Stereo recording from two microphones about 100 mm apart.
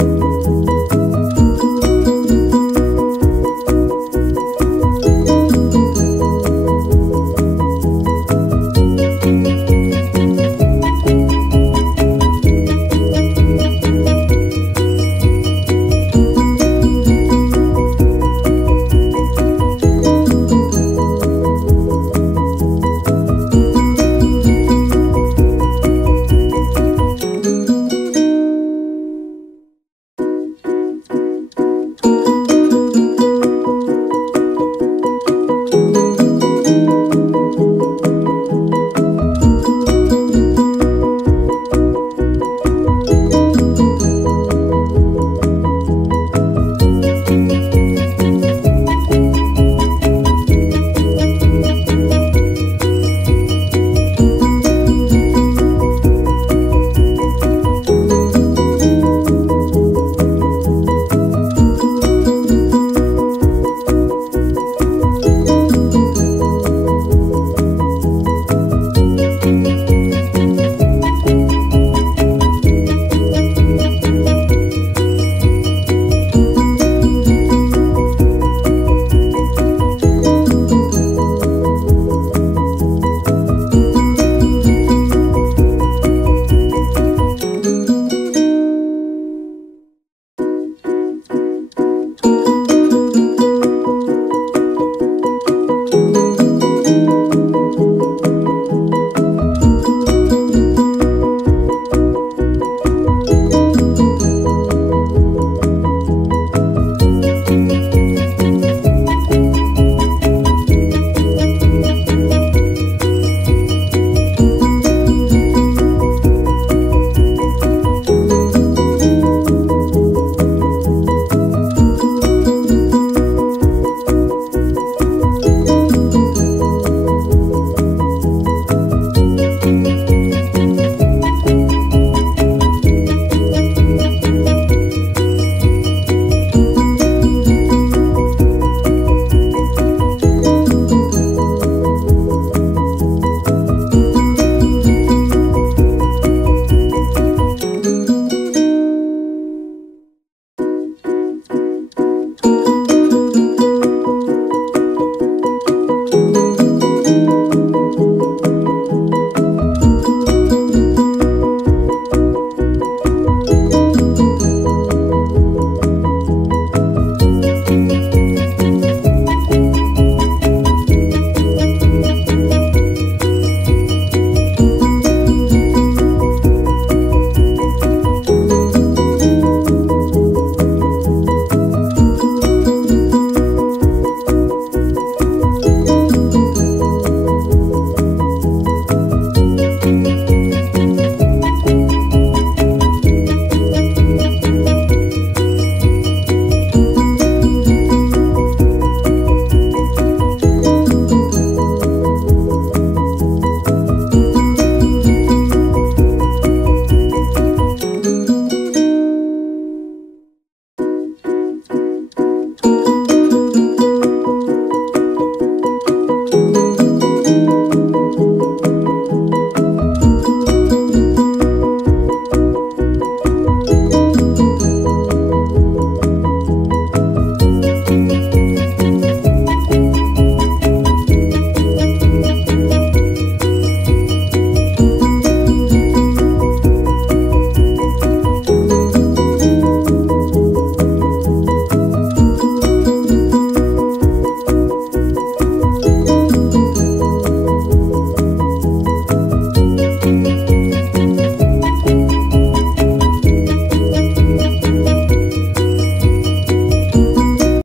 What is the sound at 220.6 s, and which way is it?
Music, 5° left (ahead or behind).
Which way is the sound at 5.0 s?
Centre (ahead or behind).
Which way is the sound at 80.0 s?
5° left (ahead or behind).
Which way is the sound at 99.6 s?
5° left (ahead or behind).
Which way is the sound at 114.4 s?
5° left (ahead or behind).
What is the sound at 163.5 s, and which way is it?
Music, centre (ahead or behind).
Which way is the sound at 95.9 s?
5° left (ahead or behind).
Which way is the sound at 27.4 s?
5° left (ahead or behind).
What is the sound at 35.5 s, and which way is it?
Music, 5° left (ahead or behind).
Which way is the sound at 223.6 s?
5° left (ahead or behind).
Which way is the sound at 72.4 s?
5° right (ahead or behind).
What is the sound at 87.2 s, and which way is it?
Music, 5° left (ahead or behind).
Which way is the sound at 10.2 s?
5° right (ahead or behind).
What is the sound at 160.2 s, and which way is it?
Music, centre (ahead or behind).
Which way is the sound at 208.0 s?
5° left (ahead or behind).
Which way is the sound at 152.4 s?
5° left (ahead or behind).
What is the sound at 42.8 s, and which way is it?
Music, centre (ahead or behind).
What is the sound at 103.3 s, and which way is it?
Music, centre (ahead or behind).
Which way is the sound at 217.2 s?
5° left (ahead or behind).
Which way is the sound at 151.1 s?
20° right (ahead or behind).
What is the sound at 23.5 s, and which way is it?
Music, centre (ahead or behind).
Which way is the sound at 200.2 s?
5° left (ahead or behind).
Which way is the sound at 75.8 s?
5° left (ahead or behind).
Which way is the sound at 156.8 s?
Centre (ahead or behind).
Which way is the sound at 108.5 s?
Centre (ahead or behind).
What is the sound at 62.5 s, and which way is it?
Music, centre (ahead or behind).